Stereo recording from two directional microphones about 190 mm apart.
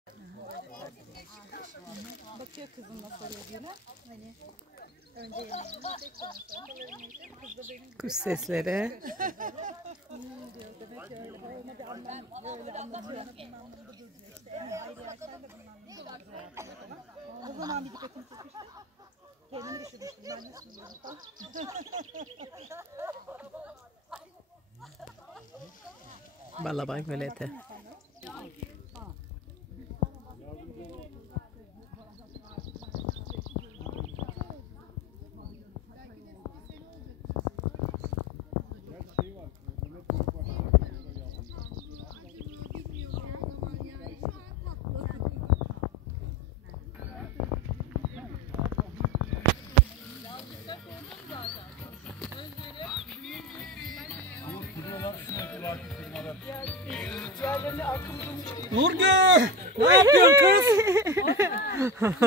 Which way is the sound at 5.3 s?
35° left (ahead or behind).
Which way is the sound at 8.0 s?
5° right (ahead or behind).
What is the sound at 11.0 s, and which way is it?
Speech, 15° right (ahead or behind).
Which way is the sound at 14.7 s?
15° right (ahead or behind).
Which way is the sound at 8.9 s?
45° right (ahead or behind).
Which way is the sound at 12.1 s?
35° right (ahead or behind).